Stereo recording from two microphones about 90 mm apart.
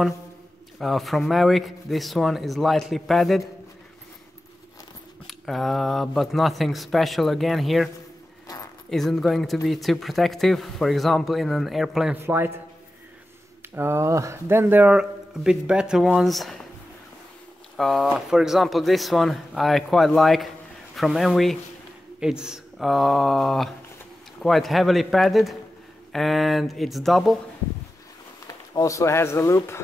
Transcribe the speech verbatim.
Uh, from Mavic. This one is lightly padded, uh, but nothing special again here. Isn't going to be too protective, for example in an airplane flight. Uh, then there are a bit better ones. Uh, for example, this one I quite like from Envy. It's uh, quite heavily padded and it's double. Also has a loop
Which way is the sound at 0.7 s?
Centre (ahead or behind).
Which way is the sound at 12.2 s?
25° right (ahead or behind).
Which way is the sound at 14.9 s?
10° right (ahead or behind).